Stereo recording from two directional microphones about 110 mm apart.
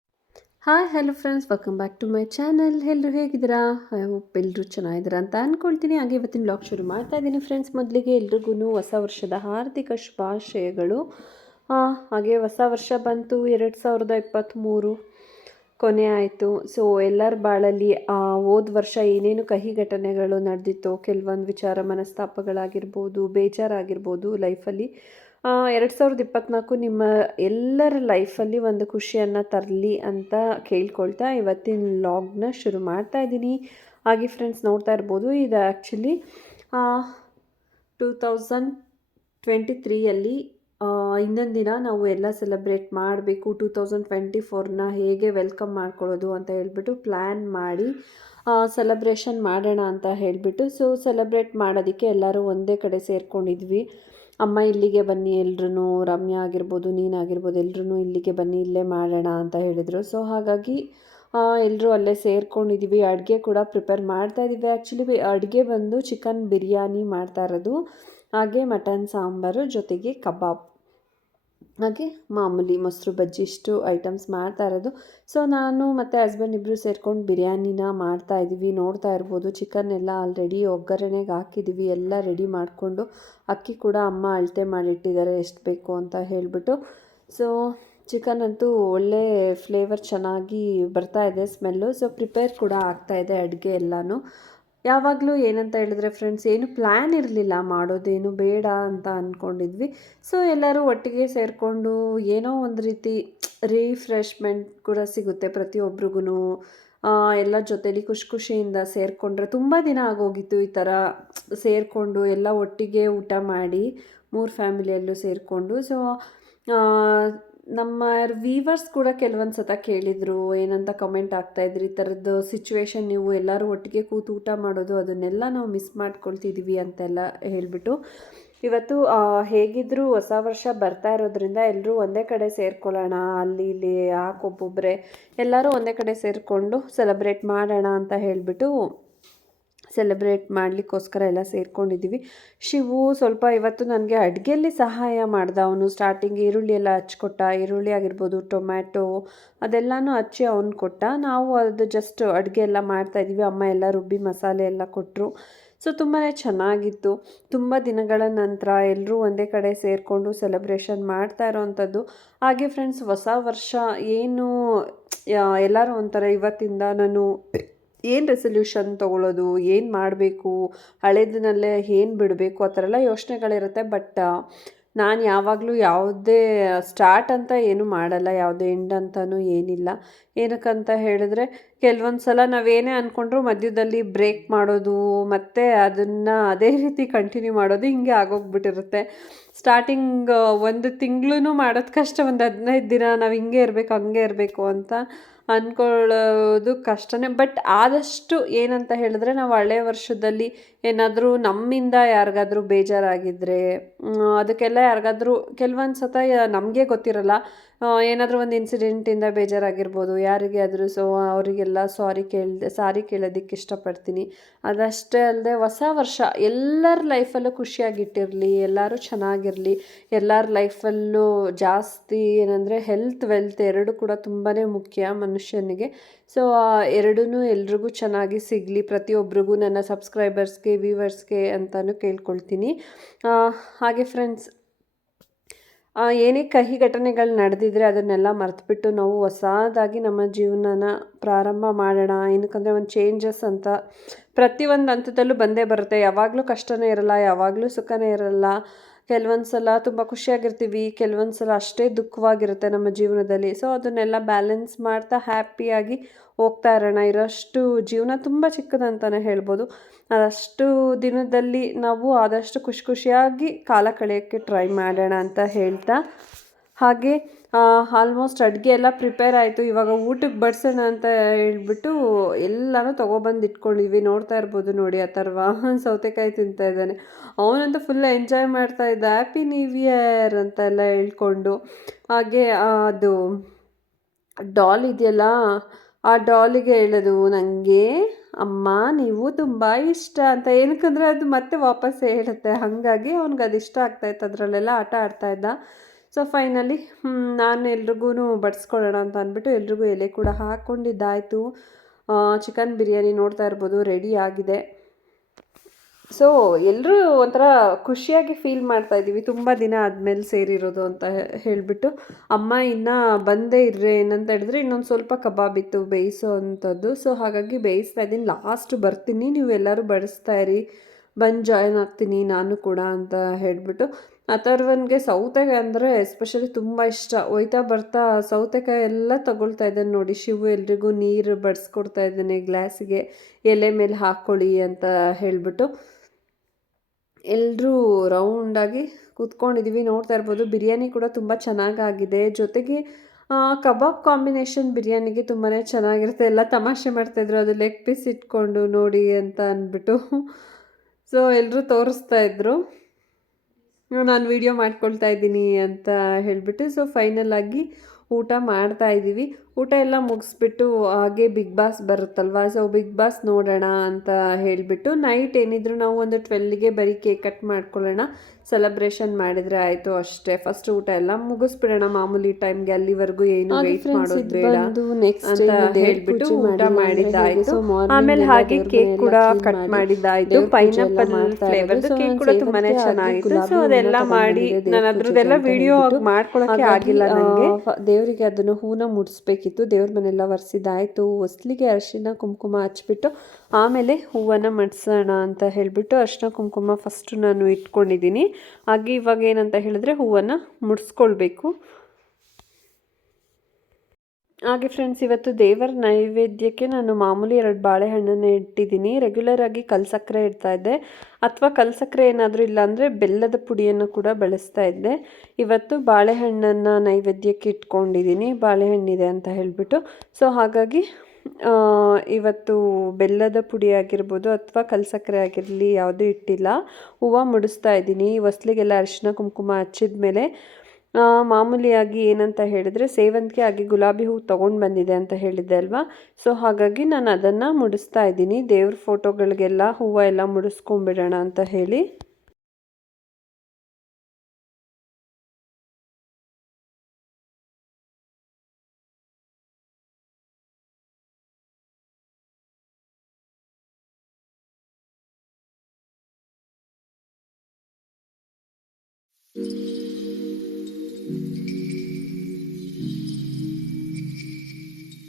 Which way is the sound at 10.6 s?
10° left (ahead or behind).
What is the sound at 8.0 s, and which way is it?
Speech, 35° left (ahead or behind).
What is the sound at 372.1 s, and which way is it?
A woman's voice, 45° left (ahead or behind).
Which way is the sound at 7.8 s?
20° left (ahead or behind).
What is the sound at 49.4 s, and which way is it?
A woman's voice, 55° left (ahead or behind).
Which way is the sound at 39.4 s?
50° left (ahead or behind).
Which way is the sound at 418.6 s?
25° left (ahead or behind).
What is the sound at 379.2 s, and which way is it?
Speech, 30° left (ahead or behind).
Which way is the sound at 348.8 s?
40° left (ahead or behind).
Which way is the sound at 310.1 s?
30° left (ahead or behind).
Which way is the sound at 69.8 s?
40° left (ahead or behind).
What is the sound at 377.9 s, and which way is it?
Speech, 25° left (ahead or behind).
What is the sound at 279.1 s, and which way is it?
A woman's voice, 30° left (ahead or behind).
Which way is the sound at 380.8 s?
5° left (ahead or behind).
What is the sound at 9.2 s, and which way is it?
Speech, centre (ahead or behind).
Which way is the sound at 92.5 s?
55° left (ahead or behind).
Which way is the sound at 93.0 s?
60° left (ahead or behind).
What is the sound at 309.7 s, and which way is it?
A woman's voice, 15° left (ahead or behind).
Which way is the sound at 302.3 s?
35° left (ahead or behind).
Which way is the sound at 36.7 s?
30° left (ahead or behind).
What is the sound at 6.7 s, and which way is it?
Speech, 55° left (ahead or behind).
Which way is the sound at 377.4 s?
35° left (ahead or behind).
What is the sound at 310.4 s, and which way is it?
Speech, 45° left (ahead or behind).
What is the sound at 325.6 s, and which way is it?
Speech, 40° left (ahead or behind).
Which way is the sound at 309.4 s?
Centre (ahead or behind).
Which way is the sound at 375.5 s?
45° left (ahead or behind).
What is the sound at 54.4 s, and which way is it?
Speech, 35° left (ahead or behind).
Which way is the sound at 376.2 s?
30° left (ahead or behind).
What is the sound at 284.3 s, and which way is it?
A woman's voice, 30° left (ahead or behind).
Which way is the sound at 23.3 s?
15° left (ahead or behind).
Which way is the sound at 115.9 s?
70° left (ahead or behind).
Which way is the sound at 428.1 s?
25° left (ahead or behind).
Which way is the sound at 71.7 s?
30° left (ahead or behind).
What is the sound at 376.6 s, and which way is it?
A woman's voice, 40° left (ahead or behind).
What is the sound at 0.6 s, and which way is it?
Speech, 30° left (ahead or behind).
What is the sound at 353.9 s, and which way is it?
A woman's voice, 40° left (ahead or behind).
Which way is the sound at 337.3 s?
40° left (ahead or behind).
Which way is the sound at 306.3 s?
55° left (ahead or behind).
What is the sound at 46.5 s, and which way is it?
A woman's voice, 35° left (ahead or behind).